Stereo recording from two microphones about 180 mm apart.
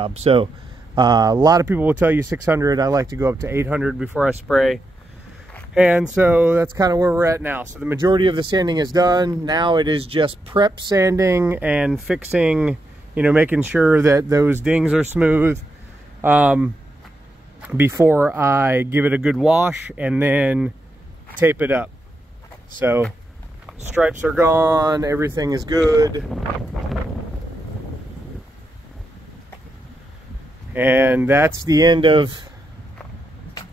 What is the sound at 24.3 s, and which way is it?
Speech, 15° right (ahead or behind).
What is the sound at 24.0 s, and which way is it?
Speech, centre (ahead or behind).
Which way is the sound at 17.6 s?
10° right (ahead or behind).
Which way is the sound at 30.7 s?
10° right (ahead or behind).